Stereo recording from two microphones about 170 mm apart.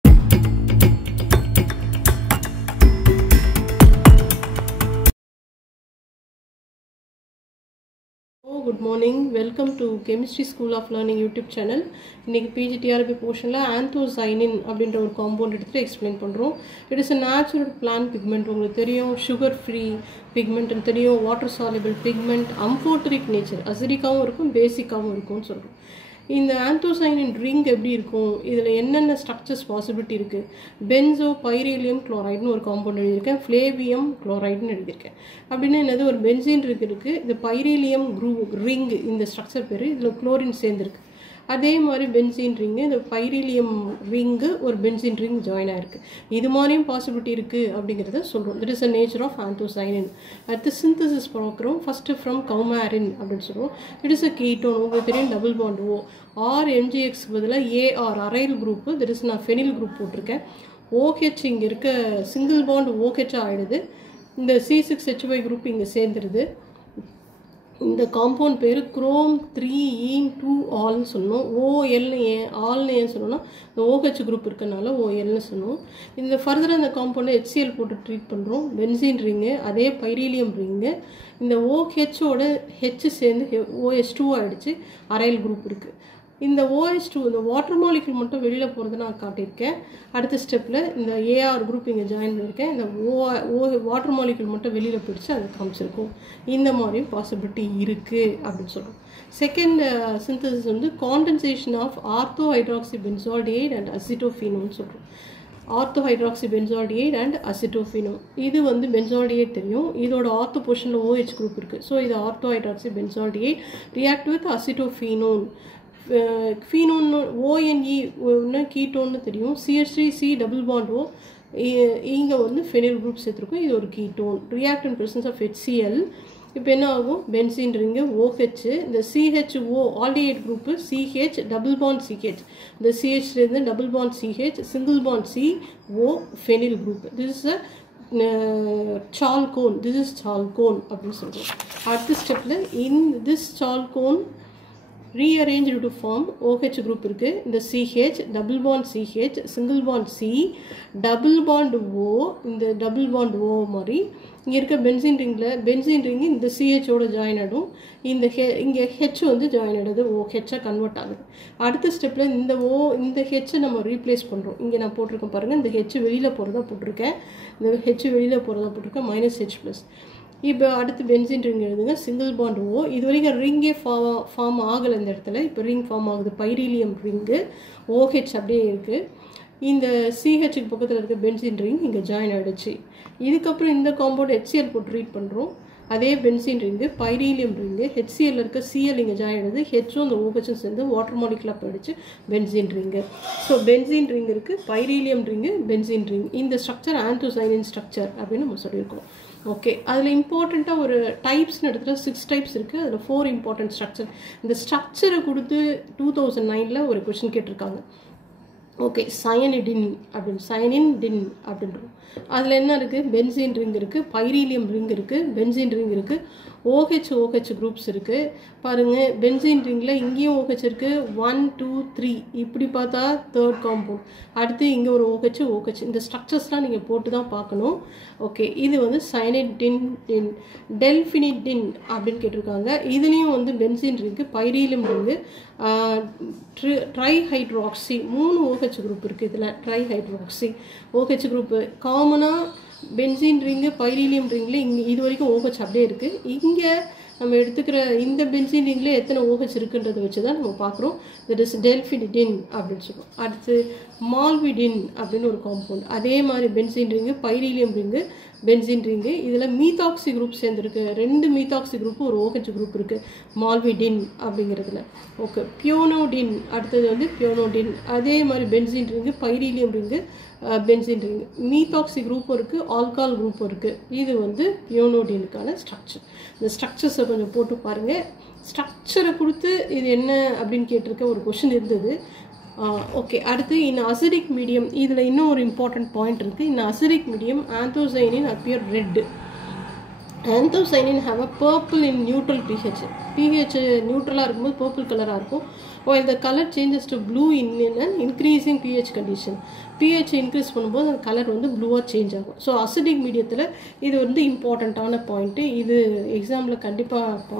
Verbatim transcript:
Good morning, welcome to Chemistry School of Learning YouTube channel. இன்னைக்கு P G T R B portionல anthocyanin அப்படிங்கற ஒரு compound எடுத்து explain பண்றோம். It is a natural plant pigment. உங்களுக்கு தெரியும் sugar free pigment ன்னு தெரியும், water soluble pigment, amphoteric nature, acidic-ஆவும் இருக்கும், basic-ஆவும் இருக்கும்னு சொல்றோம். இந்த anthocyanin ring எப்படி இருக்கும், இதுல என்னென்ன ஸ்ட்ரக்சர்ஸ் பாசிபிலிட்டி இருக்கு, பென்சோ பைரீலியம் குளோரைடுன்னு ஒரு காம்பவுண்ட் எழுதியிருக்கேன், ஃப்ளேவியம் குளோரைடுன்னு எழுதியிருக்கேன். அப்படின்னா என்னது, ஒரு பென்சீன் இருக்கு இருக்கு இது பைரீலியம் குரூப் ரிங், இந்த ஸ்ட்ரக்சர் பேர், இதில் குளோரின் சேர்ந்துருக்கு. அதே மாதிரி பென்சீன் ரிங்கு, இந்த பைரீலியம் ரிங்கு ஒரு பென்சீன் ரிங் ஜாயின் ஆயிருக்கு. இது மாதிரியும் பாசிபிலிட்டி இருக்குது அப்படிங்கிறத சொல்கிறோம். திட் is a nature of anthocyanin. அடுத்து சிந்தசிஸ் பார்க்குறோம். ஃபஸ்ட்டு ஃப்ரம் கௌமாரின் அப்படின்னு சொல்லுவோம். It is a ketone. உங்களுக்கு தெரியும் double bond O R MgX பதிலாக ஏஆர் அரைல் குரூப்பு, திட் இஸ் நான் ஃபெனில் குரூப் போட்டிருக்கேன். ஓஹெச் இங்கே இருக்க சிங்கிள் பாண்ட் ஓஹெச் ஆகிடுது. இந்த C six H five group இங்கே சேர்ந்துருது. இந்த காம்பவுண்ட் பேர் குரோம் த்ரீ ஈன் டூ ஆல்னு சொன்னோம். ஓஎல்னு ஏன் ஆல்னு ஏன் சொன்னோம்னா இந்த ஓஹெச் குரூப் இருக்கனால ஓஎல்னு சொன்னோம். இந்த ஃபர்தராக இந்த காம்பவுண்டை ஹெச்சிஎல் போட்டு ட்ரீட் பண்ணுறோம். பென்சீன் ரிங்கு, அதே பைரீலியம் ரிங்கு, இந்த ஓஹெச்சோட ஹெச் சேர்ந்து ஓஹெச் டூ ஆகிடுச்சு, அரைல் குரூப் இருக்குது. இந்த ஓஹெச் டூ இந்த வாட்டர் மாலிக்யூல் மட்டும் வெளியில் போகிறத நான் காட்டியிருக்கேன். அடுத்த ஸ்டெப்பில் இந்த ஏஆர் குரூப் இங்கே ஜாயின் பண்ணியிருக்கேன். இந்த ஓ ஓ வாட்டர் மாலிக்யூல் மட்டும் வெளியில் போயிடுச்சு, அது காமிச்சிருக்கும். இந்த மாதிரியும் பாசிபிலிட்டி இருக்குது அப்படின்னு சொல்கிறோம். செகண்ட் சிந்தசிஸ் வந்து condensation of ortho hydroxy benzaldehyde and அசிட்டோஃபீனோன்னு சொல்கிறோம். ஆர்த்தோ ஹைட்ராக்சி பென்சால்டிஹைட் அண்ட் அசிட்டோஃபீனோ, இது வந்து பென்சால்டிஹைட் தெரியும், இதோட ஆர்த்தோ பொசிஷனில் ஓஹெச் குரூப் இருக்குது. ஸோ இது ortho hydroxy benzaldehyde react with அசிட்டோஃபீனோன். ஃபீனோன்னு ONE ஒன்று கீட்டோன்னு தெரியும், CH three C double bond O இங்கே வந்து ஃபெனில் குரூப் சேர்த்துருக்கும், இது ஒரு ketone. React in presence of HCL. இப்போ என்ன ஆகும், பென்சீன் ரிங்கு ஓஹெச், இந்த CHO aldehyde group CH double bond CH, இந்த சிஹெச்லேருந்து double bond CH single bond C O ஃபெனில் group. This is a சால்கோன், this is சால்கோன் அப்படின்னு சொல்கிறோம். அடுத்த ஸ்டெப்பில் in this சால்கோன் rearranged to form OH group இருக்கு. இந்த CH double bond CH single bond C double bond O, இந்த double bond O மாதிரி இங்க இருக்க பென்சீன் ரிங்ல பென்சீன் ரிங் இந்த CH ஓட ஜாயின் ஆகும். இந்த இங்க H வந்து ஜாயின் ஆகுது, OH ஆ கன்வெர்ட் ஆகுது. அடுத்த ஸ்டெப்ல இந்த O இந்த H நம்ம ரீப்ளேஸ் பண்றோம். இங்க நான் போட்டுருக்கேன் பாருங்க, இந்த H வெளியில போறதா போட்டுருக்கேன், இந்த H வெளியில போறதா போட்டுருக்கேன் மைனஸ் H பிளஸ். இப்போ அடுத்து பென்சீன் ரிங் எழுதுங்க. Single bond O. இது வரைக்கும் ரிங்கே ஃபார்ம் ஃபார்ம் ஆகலை இந்த இடத்துல. இப்போ ரிங் ஃபார்ம் ஆகுது. பைரீலியம் ரிங்கு. ஓஹெச் அப்படியே இருக்குது. இந்த சிஹெச்சுக்கு பக்கத்தில் இருக்க பென்சீன் ரிங் இங்கே ஜாயின் ஆகிடுச்சு. இதுக்கப்புறம் இந்த காம்பவுண்ட் ஹெச்சிஎல் போட்டு ட்ரீட் பண்ணுறோம். அதே பென்சீன் ரிங்கு, பைரீலியம் ரிங்கு, ஹெச்சிஎல் இருக்க சிஎல் இங்கே ஜாயின் ஆகிடுது. ஹெச்சும் இந்த ஓஹெச்சும் சேர்ந்து வாட்டர் மாலிகுலாக போயிடுச்சு benzene ring. So benzene ring இருக்குது, பைரீலியம் ரிங்கு, பென்சீன் ரிங். இந்த ஸ்ட்ரக்சர் ஆந்தோசைனின் ஸ்ட்ரக்சர் அப்படின்னு நம்ம சொல்லியிருக்கோம். ஓகே, அதில் இம்பார்ட்டண்ட்டாக ஒரு டைப்ஸ்னு எடுத்துகிட்டா சிக்ஸ் டைப்ஸ் இருக்குது. அதில் ஃபோர் இம்பார்ட்டன்ட் ஸ்ட்ரக்சர். இந்த ஸ்ட்ரக்சரை கொடுத்து டூ தௌசண்ட் நைனில் ஒரு கொஷின் கேட்டிருக்காங்க. ஓகே, சயனிடின் அப்படின்னு சயனின் டின் அப்படின்றோம். அதில் என்ன இருக்குது? பென்சீன் ரிங் இருக்குது, பைரீலியம் ரிங் இருக்குது, பென்சீன் ரிங் இருக்குது, ஓஹெச் ஓஹெச் குரூப்ஸ் இருக்குது. பாருங்கள், பென்சீன் ரிங்கில் இங்கேயும் ஓஹெச் இருக்குது. ஒன் டூ த்ரீ இப்படி பார்த்தா தேர்ட் காம்பவுண்ட். அடுத்து இங்கே ஒரு ஓஹெச் ஓஹெச். இந்த ஸ்ட்ரக்சர்ஸ்லாம் நீங்கள் போட்டு தான் பார்க்கணும். ஓகே, இது வந்து சயனிடின் டின். டெல்ஃபினிடின் அப்படின்னு கேட்டிருக்காங்க. இதுலேயும் வந்து பென்சீன் ரிங்கு, பைரீலியம் ரிங்கு, ட்ரைஹைட்ராக்சி, மூணு ஓஹெச் குரூப் இருக்குது இதில். ட்ரைஹைட்ராக்சி ஓஹெச் குரூப்பு காமனாக பென்சீன் ரிங்கு, பைரீலியம் ரிங்கில் இங்கே இது வரைக்கும் ஓஹெச் அப்படியே இருக்குது. இங்கே நம்ம எடுத்துக்கிற இந்த பென்சீன் ரிங்கில் எத்தனை ஓஹெச் இருக்குன்றதை வச்சு தான் நம்ம பார்க்குறோம். தட் இஸ் டெல்ஃபினிடின் அப்படின்னு சொல்லுவோம். அடுத்து மால்விடின் அப்படின்னு ஒரு காம்பவுண்ட். அதே மாதிரி benzene ring, பைரீலியம் ring, benzene ring. இதில் மீத்தாக்சி குரூப் சேர்ந்துருக்கு. ரெண்டு மீத்தாக்சி குரூப்பு ஒரு ஓஹெச் குரூப் இருக்குது மால்விடின் அப்படிங்கிறதுல. ஓகே, பியோனோடின் அடுத்தது வந்து பியோனோடின். அதே மாதிரி benzene ring, பைரீலியம் ring, benzene ring. Methoxy குரூப்பும் இருக்குது, ஆல்கால் குரூப்பும் இருக்குது. இது வந்து பியோனோடினுக்கான ஸ்ட்ரக்சர். இந்த ஸ்ட்ரக்சர்ஸை கொஞ்சம் போட்டு பாருங்கள். ஸ்ட்ரக்சரை கொடுத்து இது என்ன அப்படின்னு கேட்டிருக்க ஒரு கொஷின் இருந்தது. ஓகே, அடுத்து இன் அசிடிக் மீடியம். இதில் இன்னும் ஒரு இம்பார்ட்டன்ட் பாயிண்ட் இருக்குது. இன் acidic medium anthocyanin appear red. Anthocyanin have a purple in neutral pH. PH நியூட்ரலாக இருக்கும்போது பர்பிள் கலராக இருக்கும். while the color changes to blue in an increasing pH condition. pH increase பண்ணும்போது அந்த colour வந்து ப்ளூவாக சேஞ்ச் ஆகும். So acidic மீடியத்தில் இது வந்து இம்பார்ட்டண்ட்டான பாயிண்ட்டு. இது எக்ஸாமில் கண்டிப்பாக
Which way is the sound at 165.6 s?
30° left (ahead or behind).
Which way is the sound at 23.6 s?
30° left (ahead or behind).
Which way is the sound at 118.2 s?
30° left (ahead or behind).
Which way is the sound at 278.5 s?
30° left (ahead or behind).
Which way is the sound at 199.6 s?
35° left (ahead or behind).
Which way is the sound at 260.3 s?
30° left (ahead or behind).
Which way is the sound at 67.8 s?
30° left (ahead or behind).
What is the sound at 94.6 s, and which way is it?
A woman's voice, 30° left (ahead or behind).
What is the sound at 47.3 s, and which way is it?
A woman's voice, 30° left (ahead or behind).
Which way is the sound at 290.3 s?
30° left (ahead or behind).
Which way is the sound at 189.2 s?
30° left (ahead or behind).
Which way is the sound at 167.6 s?
30° left (ahead or behind).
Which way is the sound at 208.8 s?
35° left (ahead or behind).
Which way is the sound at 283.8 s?
30° left (ahead or behind).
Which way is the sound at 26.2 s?
30° left (ahead or behind).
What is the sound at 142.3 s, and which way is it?
Speech, 35° left (ahead or behind).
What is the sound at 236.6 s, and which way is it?
A woman's voice, 30° left (ahead or behind).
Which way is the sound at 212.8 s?
30° left (ahead or behind).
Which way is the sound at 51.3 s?
35° left (ahead or behind).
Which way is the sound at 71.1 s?
25° left (ahead or behind).